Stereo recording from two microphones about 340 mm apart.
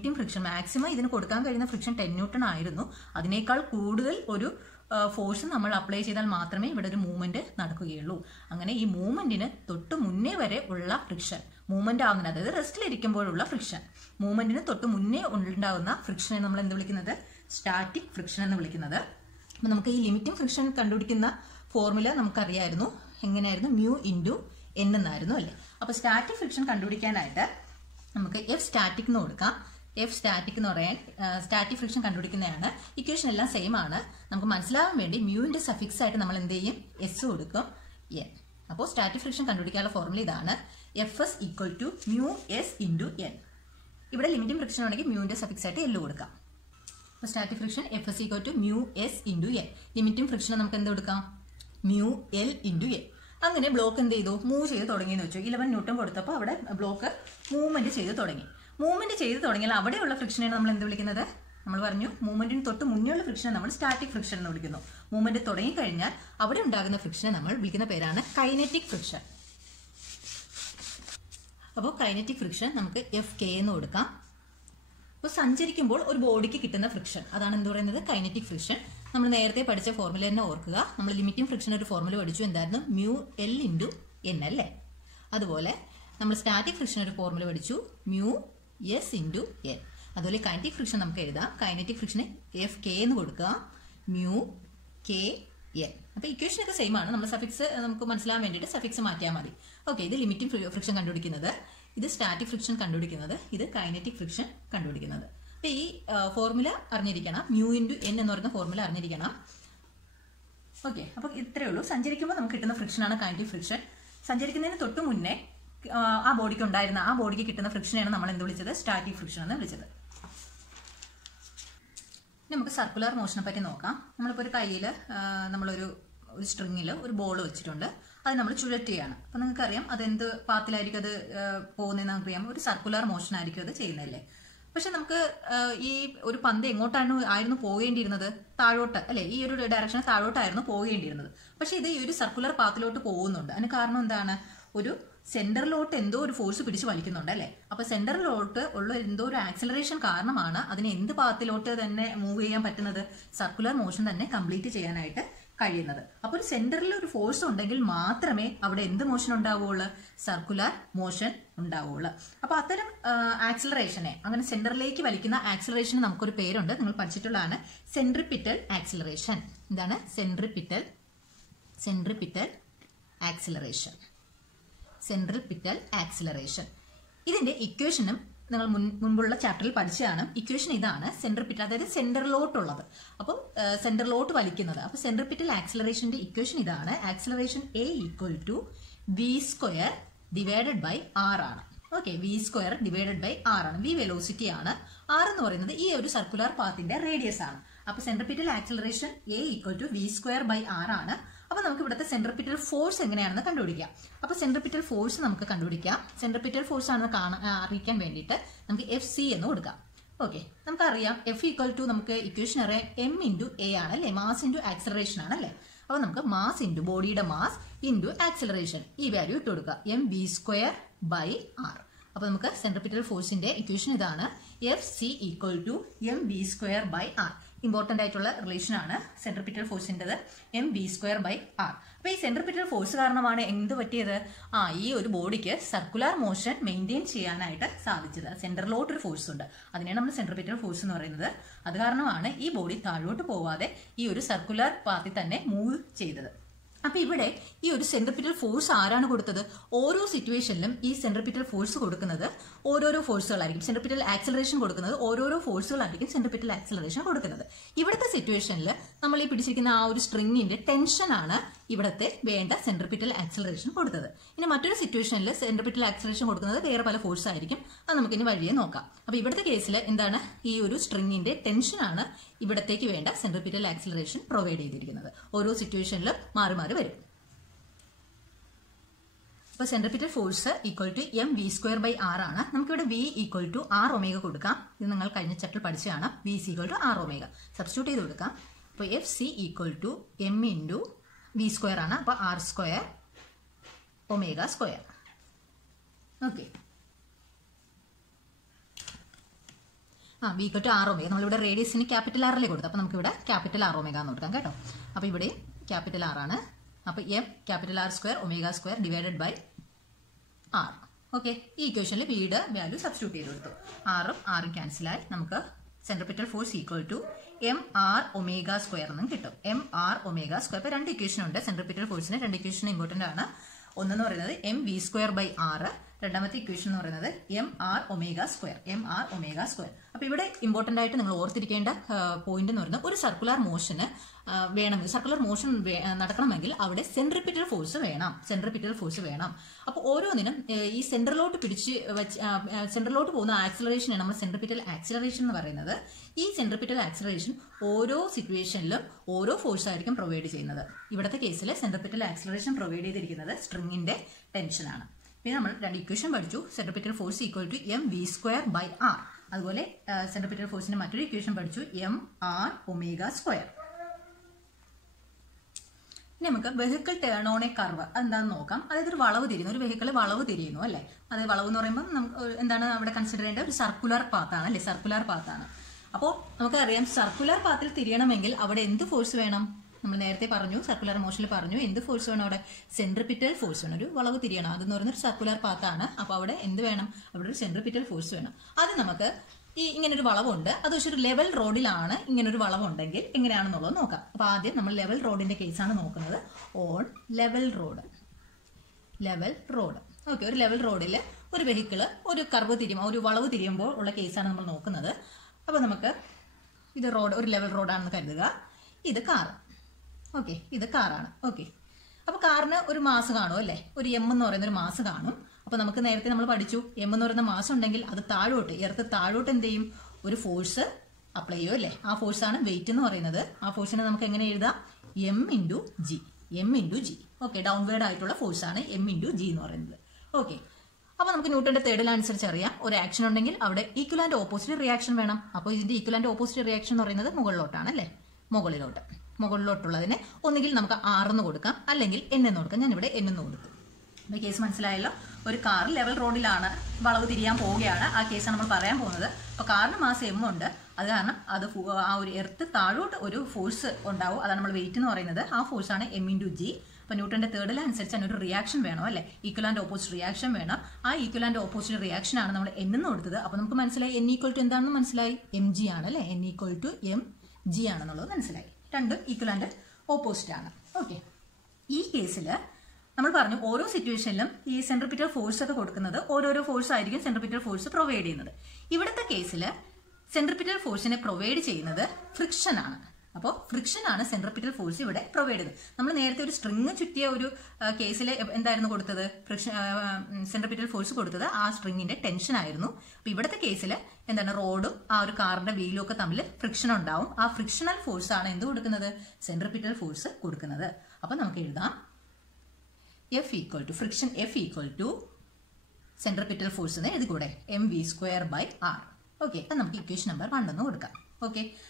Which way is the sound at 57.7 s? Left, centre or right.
Centre.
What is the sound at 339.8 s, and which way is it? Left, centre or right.
Speech, centre.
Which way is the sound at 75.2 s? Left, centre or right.
Left.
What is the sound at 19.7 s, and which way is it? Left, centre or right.
Speech, centre.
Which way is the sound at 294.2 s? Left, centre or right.
Centre.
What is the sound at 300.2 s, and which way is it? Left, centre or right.
Speech, centre.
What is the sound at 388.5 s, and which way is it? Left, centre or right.
A woman's voice, centre.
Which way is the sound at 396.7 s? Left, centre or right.
Left.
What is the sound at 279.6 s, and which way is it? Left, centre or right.
Speech, centre.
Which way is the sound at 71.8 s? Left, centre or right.
Centre.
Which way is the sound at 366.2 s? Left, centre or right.
Centre.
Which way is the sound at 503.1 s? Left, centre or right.
Centre.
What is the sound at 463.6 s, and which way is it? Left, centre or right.
A woman's voice, centre.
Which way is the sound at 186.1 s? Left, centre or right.
Centre.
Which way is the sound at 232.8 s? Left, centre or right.
Centre.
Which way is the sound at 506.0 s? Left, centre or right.
Centre.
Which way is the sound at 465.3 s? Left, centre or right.
Centre.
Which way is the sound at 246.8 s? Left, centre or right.
Centre.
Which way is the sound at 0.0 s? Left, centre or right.
Centre.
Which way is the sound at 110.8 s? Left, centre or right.
Centre.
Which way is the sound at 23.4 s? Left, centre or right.
Centre.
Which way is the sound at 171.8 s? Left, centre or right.
Centre.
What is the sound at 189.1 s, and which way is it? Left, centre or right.
A woman's voice, centre.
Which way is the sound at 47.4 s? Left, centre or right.
Centre.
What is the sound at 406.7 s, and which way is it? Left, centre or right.
A woman's voice, centre.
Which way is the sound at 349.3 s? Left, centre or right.
Centre.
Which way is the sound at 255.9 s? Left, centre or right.
Centre.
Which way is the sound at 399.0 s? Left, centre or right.
Centre.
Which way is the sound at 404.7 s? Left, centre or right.
Centre.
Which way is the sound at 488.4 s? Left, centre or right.
Centre.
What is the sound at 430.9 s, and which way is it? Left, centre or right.
Speech, centre.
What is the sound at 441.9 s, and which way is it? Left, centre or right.
A woman's voice, centre.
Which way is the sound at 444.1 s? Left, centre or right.
Centre.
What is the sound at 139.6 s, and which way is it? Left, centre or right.
A woman's voice, centre.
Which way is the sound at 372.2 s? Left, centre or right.
Centre.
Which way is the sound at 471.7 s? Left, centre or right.
Centre.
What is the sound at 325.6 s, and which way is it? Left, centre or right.
Speech, centre.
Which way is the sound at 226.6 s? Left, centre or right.
Centre.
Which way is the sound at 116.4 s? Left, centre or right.
Centre.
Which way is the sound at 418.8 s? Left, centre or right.
Centre.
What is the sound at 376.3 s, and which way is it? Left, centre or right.
A woman's voice, centre.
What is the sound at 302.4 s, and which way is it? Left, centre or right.
Speech, centre.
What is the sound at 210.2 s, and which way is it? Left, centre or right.
Speech, centre.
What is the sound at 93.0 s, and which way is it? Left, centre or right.
Speech, left.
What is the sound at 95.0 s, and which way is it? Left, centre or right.
A woman's voice, centre.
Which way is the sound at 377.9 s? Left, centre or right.
Centre.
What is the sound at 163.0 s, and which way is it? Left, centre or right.
A woman's voice, centre.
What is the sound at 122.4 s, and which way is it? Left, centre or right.
Speech, centre.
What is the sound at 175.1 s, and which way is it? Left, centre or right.
A woman's voice, centre.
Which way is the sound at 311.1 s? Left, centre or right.
Centre.